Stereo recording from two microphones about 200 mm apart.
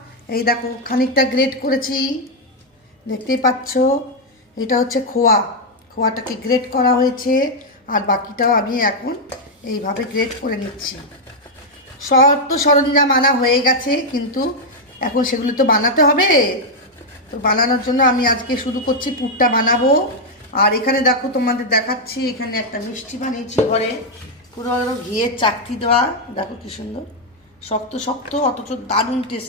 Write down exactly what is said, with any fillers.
এই দেখো খানিকটা গ্রেট করেছি, দেখতেই পাচ্ছ। এটা হচ্ছে খোয়া, খোয়াটাকে গ্রেট করা হয়েছে, আর বাকিটাও আমি এখন এইভাবে গ্রেট করে নিচ্ছি। সব তো সরঞ্জাম আনা হয়ে গেছে, কিন্তু এখন সেগুলো তো বানাতে হবে। তো বানানোর জন্য আমি আজকে শুরু করছি, পুরটা বানাবো। আর এখানে দেখো তোমাদের দেখাচ্ছি, এখানে একটা মিষ্টি বানিয়েছি ঘরে, পুরো ঘিয়ের চাকতি দেওয়া, দেখো কি সুন্দর, শক্ত শক্ত, অথচ দারুণ টেস্ট।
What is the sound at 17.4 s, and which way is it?
Speech, 45° left (ahead or behind).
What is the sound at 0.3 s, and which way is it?
A woman's voice, 50° left (ahead or behind).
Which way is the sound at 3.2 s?
45° left (ahead or behind).